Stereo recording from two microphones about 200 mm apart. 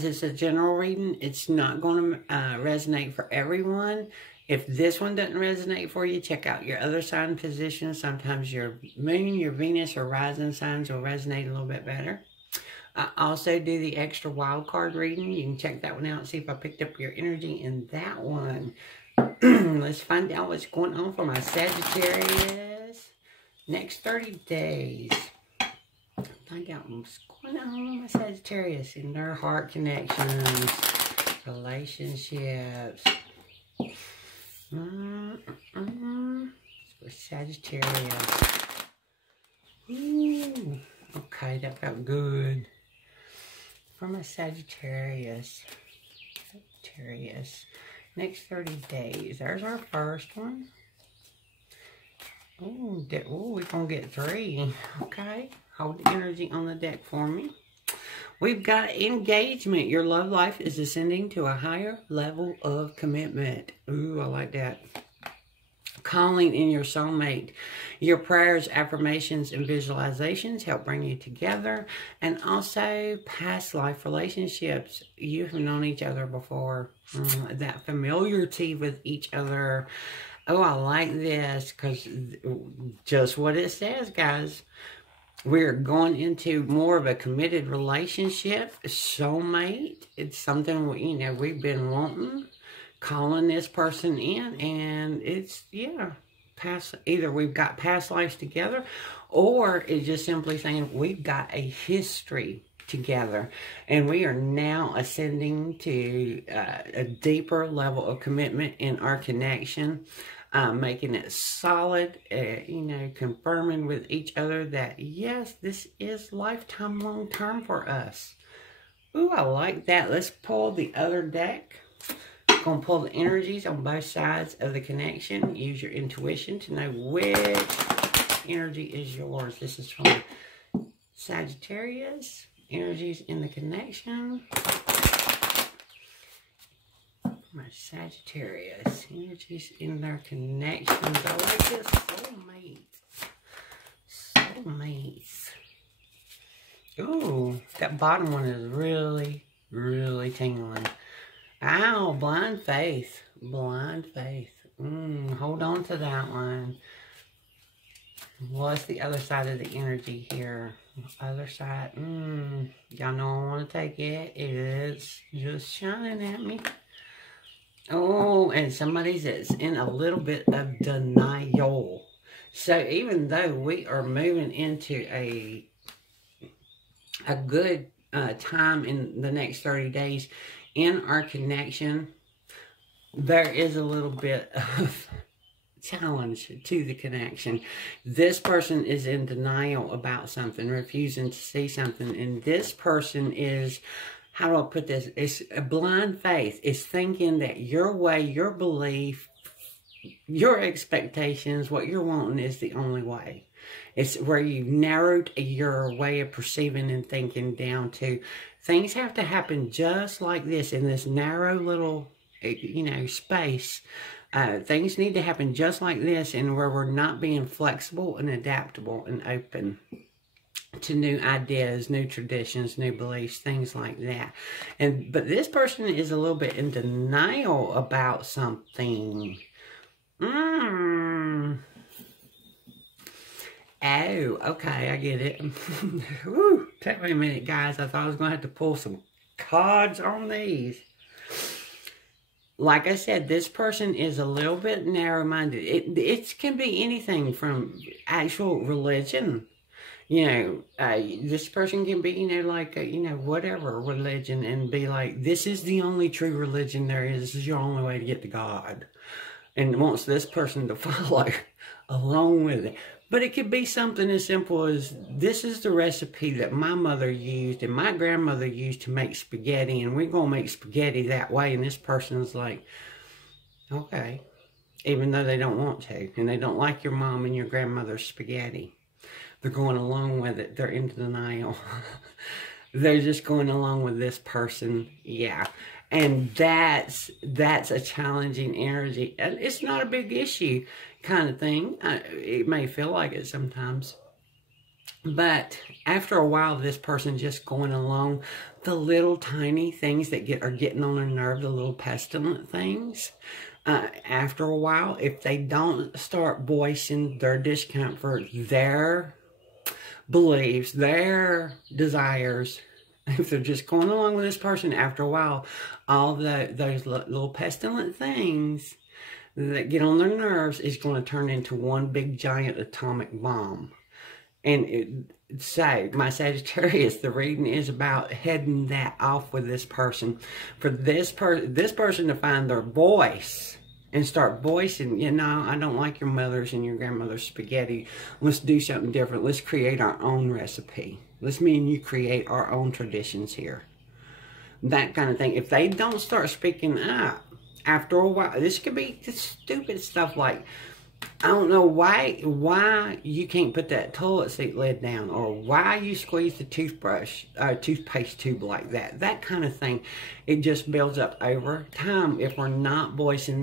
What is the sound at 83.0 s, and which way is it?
Speech, 55° right (ahead or behind).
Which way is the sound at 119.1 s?
50° right (ahead or behind).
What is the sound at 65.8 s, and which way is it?
Speech, 45° right (ahead or behind).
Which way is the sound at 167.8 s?
55° right (ahead or behind).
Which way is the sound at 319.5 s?
50° right (ahead or behind).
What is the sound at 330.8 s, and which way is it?
Speech, 50° right (ahead or behind).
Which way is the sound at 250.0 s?
50° right (ahead or behind).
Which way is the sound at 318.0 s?
50° right (ahead or behind).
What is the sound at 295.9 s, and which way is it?
Speech, 50° right (ahead or behind).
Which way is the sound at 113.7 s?
50° right (ahead or behind).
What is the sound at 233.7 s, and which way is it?
Speech, 50° right (ahead or behind).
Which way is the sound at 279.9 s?
50° right (ahead or behind).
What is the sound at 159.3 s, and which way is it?
Speech, 60° right (ahead or behind).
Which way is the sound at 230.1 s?
50° right (ahead or behind).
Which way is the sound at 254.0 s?
50° right (ahead or behind).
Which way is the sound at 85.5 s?
50° right (ahead or behind).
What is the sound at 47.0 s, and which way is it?
Speech, 55° right (ahead or behind).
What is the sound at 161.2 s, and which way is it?
Speech, 55° right (ahead or behind).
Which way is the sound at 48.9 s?
55° right (ahead or behind).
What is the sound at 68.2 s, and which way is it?
Speech, 45° right (ahead or behind).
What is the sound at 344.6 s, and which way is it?
Speech, 45° right (ahead or behind).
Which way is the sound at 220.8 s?
50° right (ahead or behind).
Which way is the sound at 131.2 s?
55° right (ahead or behind).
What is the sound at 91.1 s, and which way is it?
Speech, 55° right (ahead or behind).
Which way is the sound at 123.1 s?
50° right (ahead or behind).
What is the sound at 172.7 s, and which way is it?
Speech, 50° right (ahead or behind).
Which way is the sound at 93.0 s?
50° right (ahead or behind).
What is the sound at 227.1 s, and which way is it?
Speech, 50° right (ahead or behind).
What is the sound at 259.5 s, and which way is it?
Speech, 50° right (ahead or behind).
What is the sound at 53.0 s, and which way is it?
Speech, 55° right (ahead or behind).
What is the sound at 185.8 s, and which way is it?
Speech, 45° right (ahead or behind).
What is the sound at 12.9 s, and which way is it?
Speech, 50° right (ahead or behind).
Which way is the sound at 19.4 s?
50° right (ahead or behind).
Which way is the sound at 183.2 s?
50° right (ahead or behind).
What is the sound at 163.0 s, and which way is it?
Speech, 55° right (ahead or behind).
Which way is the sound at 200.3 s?
50° right (ahead or behind).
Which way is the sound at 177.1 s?
50° right (ahead or behind).